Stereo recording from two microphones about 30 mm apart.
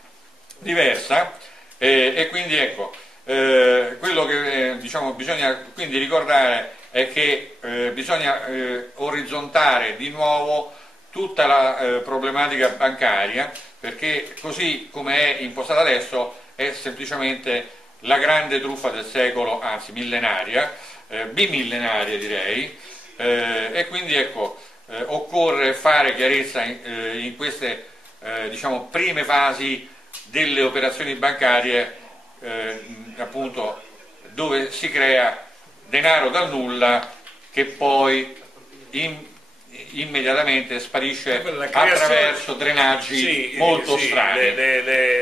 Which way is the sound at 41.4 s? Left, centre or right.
Centre.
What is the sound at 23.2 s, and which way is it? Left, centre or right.
Speech, centre.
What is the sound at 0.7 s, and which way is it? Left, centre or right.
Speech, centre.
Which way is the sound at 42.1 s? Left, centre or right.
Centre.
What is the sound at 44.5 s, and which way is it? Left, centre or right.
Mantra, centre.